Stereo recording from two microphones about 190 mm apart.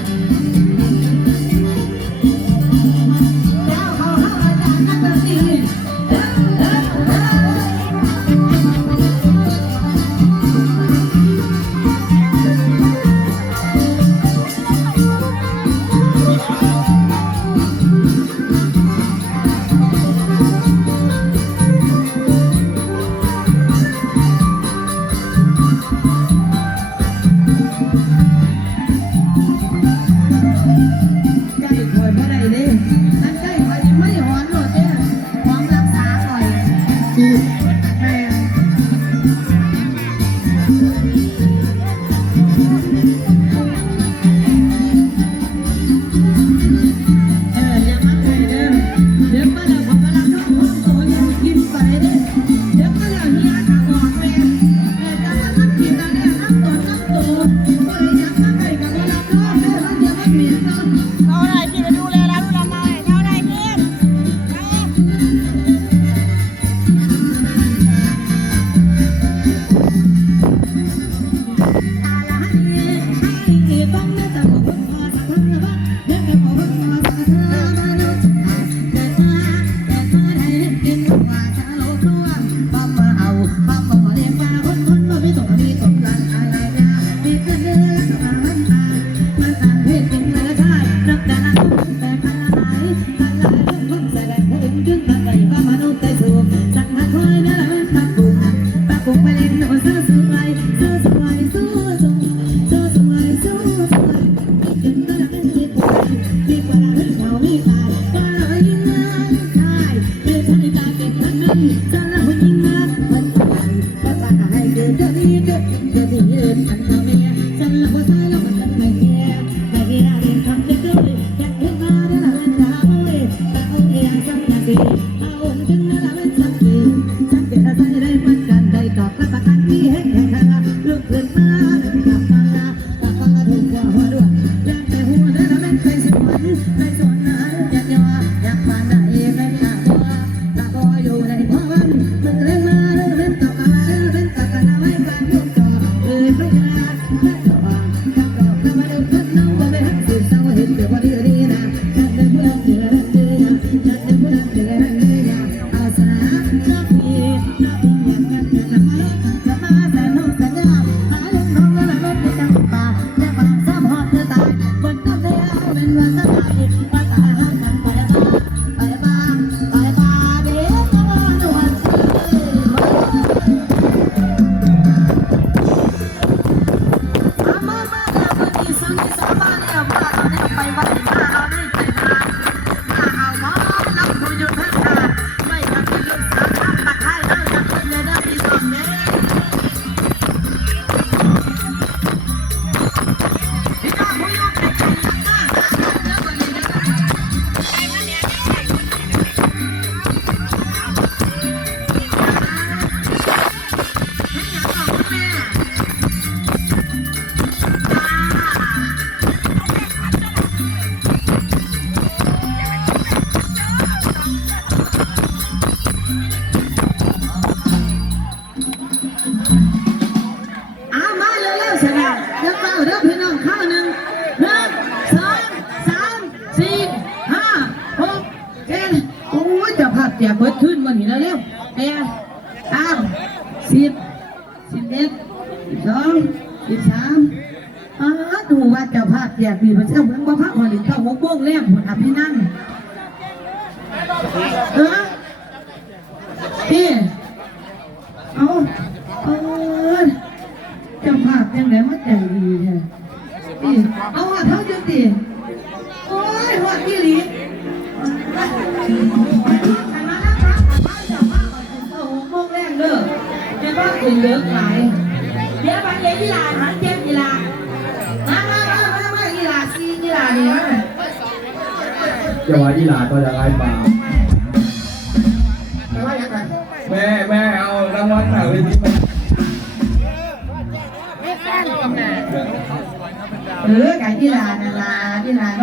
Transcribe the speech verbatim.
อย่าเปิดขึ้นมันนี่แล้วเร็วแปดเก้าสิบสิบเอ็ดสิบสองสิบสามอ๋อดูว่าเจ้าภาพแจกมีพระเจ้าเมืองบ่พระหอลินเท่าหกโป้งแรกผลอภินันท์เออพี่เอาเออเจ้าภาพยังไงมาใจดีแท้พี่เอาหัวเท้าจุติโอ้ยหัวกี่หลีเป็นเยอะหลายเดี๋ยวไปเลี้ยงกีฬาหันเจ็บกีฬามามามามามากีฬาซีกีฬาเนี่ยจะว่ากีฬาก็จะไล่ปลาแม่แม่เอารางวัลหน่อยเลยเออไก่กีฬาน่ะล่ะกีฬา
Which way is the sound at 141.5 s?
55° right (ahead or behind).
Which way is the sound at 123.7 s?
40° left (ahead or behind).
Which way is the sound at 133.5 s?
40° right (ahead or behind).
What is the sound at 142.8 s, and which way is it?
Music, 60° right (ahead or behind).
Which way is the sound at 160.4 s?
25° left (ahead or behind).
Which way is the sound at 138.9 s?
55° right (ahead or behind).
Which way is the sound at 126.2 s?
25° left (ahead or behind).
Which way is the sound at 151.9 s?
35° right (ahead or behind).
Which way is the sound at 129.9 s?
15° right (ahead or behind).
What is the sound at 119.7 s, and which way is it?
Music, 40° left (ahead or behind).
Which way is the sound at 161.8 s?
5° left (ahead or behind).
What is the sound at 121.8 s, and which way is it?
Music, 20° left (ahead or behind).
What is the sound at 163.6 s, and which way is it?
Music, 10° left (ahead or behind).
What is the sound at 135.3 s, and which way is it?
Music, 55° right (ahead or behind).